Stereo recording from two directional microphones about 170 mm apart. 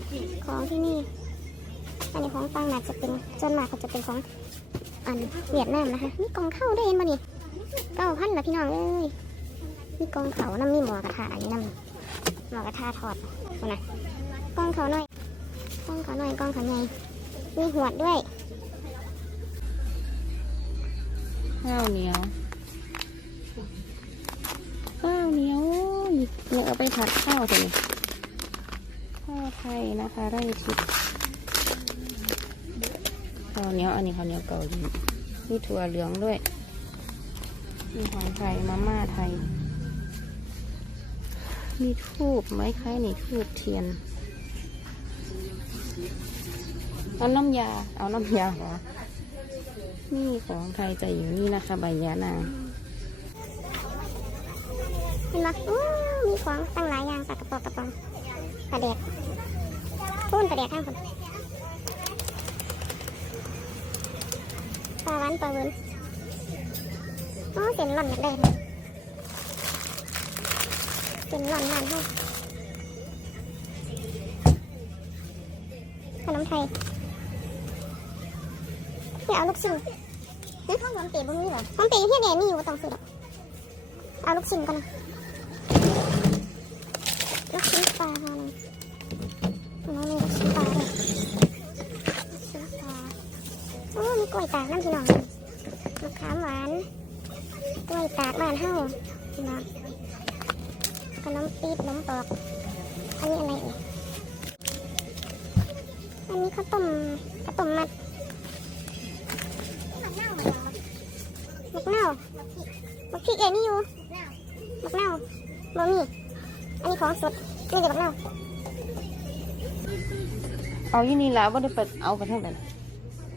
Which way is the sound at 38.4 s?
20° left (ahead or behind).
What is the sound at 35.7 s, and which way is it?
Speech, 10° left (ahead or behind).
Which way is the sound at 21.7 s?
15° left (ahead or behind).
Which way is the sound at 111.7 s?
10° left (ahead or behind).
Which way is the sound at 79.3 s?
15° left (ahead or behind).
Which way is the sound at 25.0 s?
30° left (ahead or behind).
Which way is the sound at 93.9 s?
10° left (ahead or behind).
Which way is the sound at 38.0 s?
45° left (ahead or behind).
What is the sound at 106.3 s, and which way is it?
Speech, 5° left (ahead or behind).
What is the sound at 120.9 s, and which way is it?
Speech, 15° left (ahead or behind).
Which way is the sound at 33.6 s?
35° left (ahead or behind).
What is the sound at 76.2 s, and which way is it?
Speech, 10° left (ahead or behind).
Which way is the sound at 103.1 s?
15° left (ahead or behind).